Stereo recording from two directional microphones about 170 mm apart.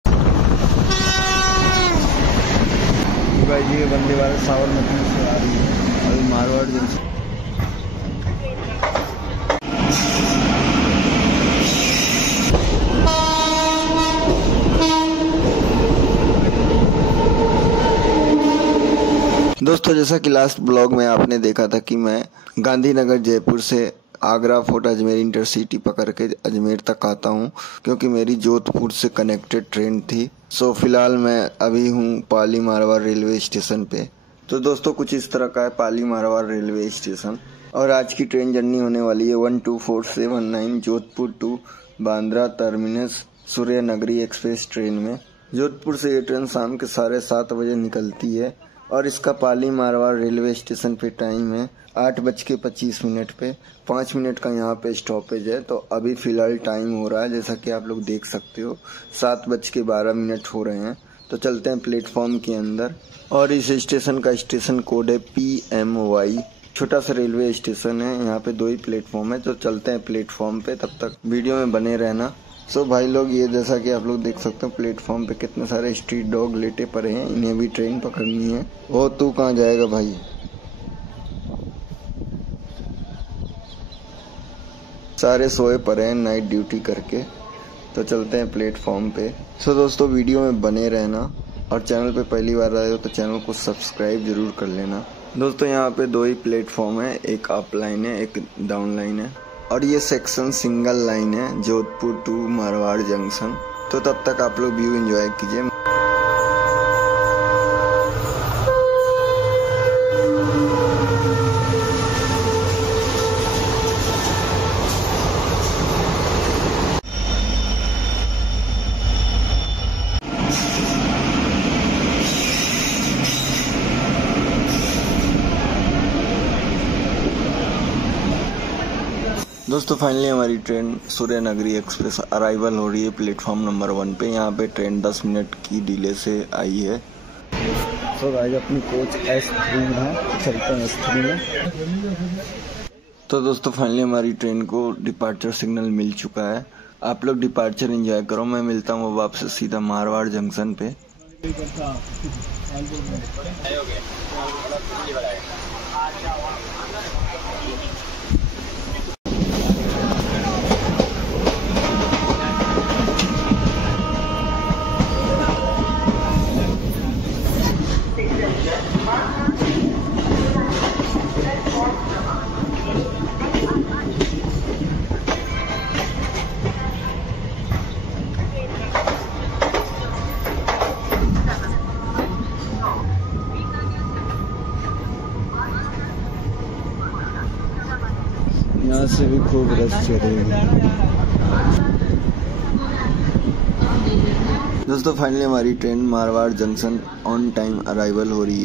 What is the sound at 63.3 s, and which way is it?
Speech, 35° right (ahead or behind).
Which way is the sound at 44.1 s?
10° right (ahead or behind).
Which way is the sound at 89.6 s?
25° right (ahead or behind).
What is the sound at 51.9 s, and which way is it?
Speech, 50° right (ahead or behind).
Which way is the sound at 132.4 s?
15° right (ahead or behind).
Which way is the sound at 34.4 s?
20° right (ahead or behind).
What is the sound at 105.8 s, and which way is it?
Vehicle, 10° left (ahead or behind).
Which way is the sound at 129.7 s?
25° right (ahead or behind).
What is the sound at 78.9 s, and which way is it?
A man's voice, 25° right (ahead or behind).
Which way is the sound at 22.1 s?
65° right (ahead or behind).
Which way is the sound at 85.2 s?
15° right (ahead or behind).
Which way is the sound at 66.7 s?
15° right (ahead or behind).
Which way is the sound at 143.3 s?
25° right (ahead or behind).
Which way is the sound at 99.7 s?
15° right (ahead or behind).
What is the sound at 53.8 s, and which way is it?
Speech, 20° right (ahead or behind).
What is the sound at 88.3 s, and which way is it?
Speech, 10° right (ahead or behind).